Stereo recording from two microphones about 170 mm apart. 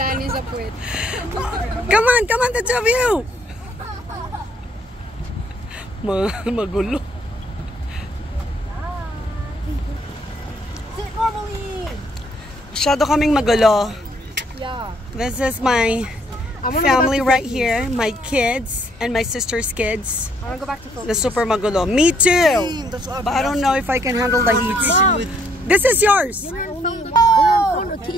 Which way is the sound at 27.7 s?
50° left (ahead or behind).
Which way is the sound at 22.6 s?
25° right (ahead or behind).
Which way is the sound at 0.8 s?
5° right (ahead or behind).